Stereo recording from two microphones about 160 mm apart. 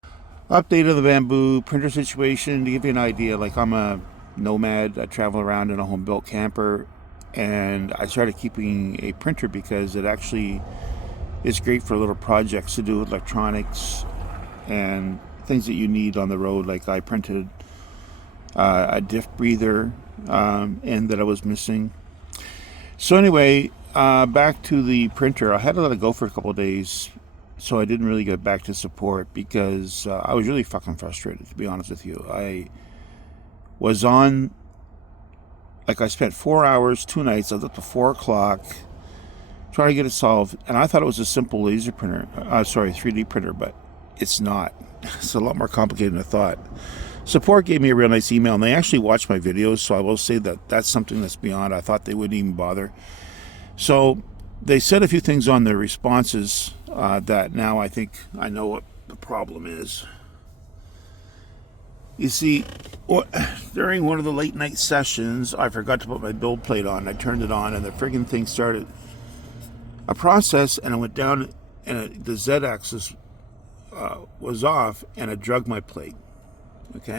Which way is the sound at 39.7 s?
40° right (ahead or behind).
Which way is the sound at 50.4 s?
55° right (ahead or behind).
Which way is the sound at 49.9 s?
65° right (ahead or behind).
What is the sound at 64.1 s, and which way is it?
Speech, 5° right (ahead or behind).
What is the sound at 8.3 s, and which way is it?
Speech, 80° right.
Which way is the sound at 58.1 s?
35° right (ahead or behind).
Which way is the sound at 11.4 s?
40° right (ahead or behind).